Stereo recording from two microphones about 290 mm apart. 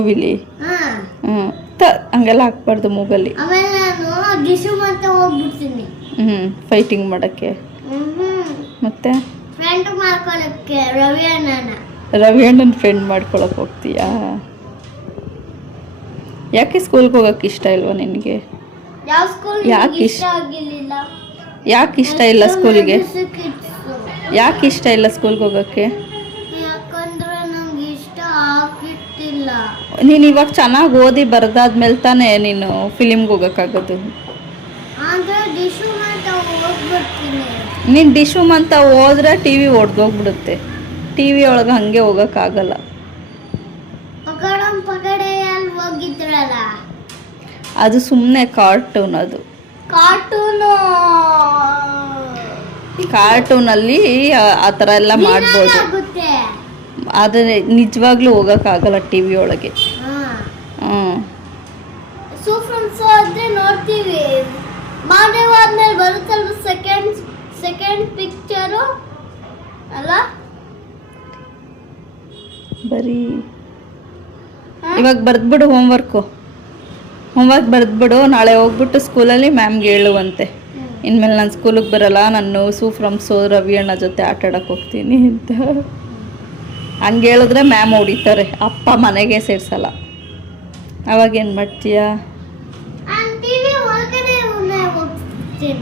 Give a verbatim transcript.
ಮೂವಿಲಿ ಹ್ಞೂ ತ ಹಂಗೆಲ್ಲ ಹಾಕ್ಬಾರ್ದು ಮೂಗಲ್ಲಿ. ಹ್ಞೂ ಫೈಟಿಂಗ್ ಮಾಡೋಕ್ಕೆ ಮತ್ತೆ ರವಿ ಅಣ್ಣನ ಫ್ರೆಂಡ್ ಮಾಡ್ಕೊಳಕ್ಕೆ ಹೋಗ್ತೀಯಾ? ಯಾಕೆ ಸ್ಕೂಲ್ಗೆ ಹೋಗೋಕ್ಕೆ ಇಷ್ಟ ಇಲ್ವಾ ನಿನಗೆ? ಯಾಕೆ ಇಷ್ಟ ಯಾಕೆ ಇಷ್ಟ ಇಲ್ಲ ಸ್ಕೂಲ್ಗೆ? ಯಾಕೆ ಇಷ್ಟ ಇಲ್ಲ ಸ್ಕೂಲ್ಗೆ ಹೋಗೋಕ್ಕೆ? ನೀನು ಇವಾಗ ಚೆನ್ನಾಗಿ ಓದಿ ಬರ್ದಾದ್ಮೇಲೆ ತಾನೇ ನೀನು ಫಿಲಿಮ್ಗೆ ಹೋಗೋಕ್ಕಾಗೋದು. ನೀನು ಡಿಶುಮ್ ಅಂತ ಹೋದ್ರೆ ಟಿ ವಿ ಒಡೆದೋಗ್ಬಿಡುತ್ತೆ. ಟಿ ವಿ ಒಳಗೆ ಹಂಗೆ ಹೋಗೋಕ್ಕಾಗಲ್ಲ. ಅದು ಸುಮ್ಮನೆ ಕಾರ್ಟೂನ್. ಅದು ಕಾರ್ಟೂನು ಕಾರ್ಟೂನಲ್ಲಿ ಆ ಥರ ಎಲ್ಲ ಮಾಡ್ಬೋದು, ಆದರೆ ನಿಜವಾಗ್ಲೂ ಹೋಗೋಕ್ಕಾಗಲ್ಲ ಟಿ ವಿ ಒಳಗೆ. ಹ್ಞೂ ನೋಡ್ತೀವಿ ಮಾದೇವಾದ್ಮೇಲೆ ಬರುತ್ತಲ್ವ ಸೆಕೆಂಡ್ ಸೆಕೆಂಡ್ ಪಿಕ್ಚರು ಅಲ್ಲ ಬರೀ. ಇವಾಗ ಬರ್ದ್ಬಿಡು ಹೋಮ್ವರ್ಕು. ಹೋಮ್ವರ್ಕ್ ಬರೆದ್ಬಿಡು. ನಾಳೆ ಹೋಗ್ಬಿಟ್ಟು ಸ್ಕೂಲಲ್ಲಿ ಮ್ಯಾಮ್ಗೆ ಹೇಳುವಂತೆ, ಇನ್ಮೇಲೆ ನಾನು ಸ್ಕೂಲಿಗೆ ಬರಲ್ಲ, ನಾನು ಸೂ ಫ್ರಮ್ ಸೋ ರವಿ ಅಣ್ಣ ಜೊತೆ ಆಟ ಆಡಕ್ಕೆ ಹೋಗ್ತೀನಿ ಅಂತ. ಹಂಗೆ ಹೇಳಿದ್ರೆ ಮ್ಯಾಮ್ ಹೊಡಿತಾರೆ, ಅಪ್ಪ ಮನೆಗೆ ಸೇರಿಸಲ್ಲ. ಅವಾಗೇನು ಮಾಡ್ತೀಯಾ?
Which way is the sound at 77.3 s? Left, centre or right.
Right.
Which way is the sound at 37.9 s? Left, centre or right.
Right.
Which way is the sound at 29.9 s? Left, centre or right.
Right.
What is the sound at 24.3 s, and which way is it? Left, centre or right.
A woman's voice, right.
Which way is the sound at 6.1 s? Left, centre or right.
Right.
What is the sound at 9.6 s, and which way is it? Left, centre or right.
A child's voice, right.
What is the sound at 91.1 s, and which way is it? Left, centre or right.
A woman's voice, right.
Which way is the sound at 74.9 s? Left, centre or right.
Right.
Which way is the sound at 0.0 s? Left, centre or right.
Centre.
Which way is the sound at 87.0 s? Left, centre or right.
Right.